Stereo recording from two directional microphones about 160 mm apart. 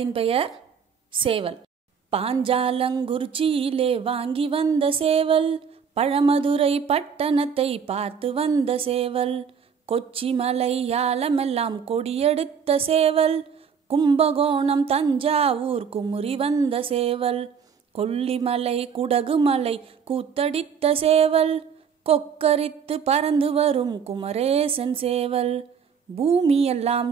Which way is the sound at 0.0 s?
35° right (ahead or behind).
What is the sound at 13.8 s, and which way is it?
Speech, 30° right (ahead or behind).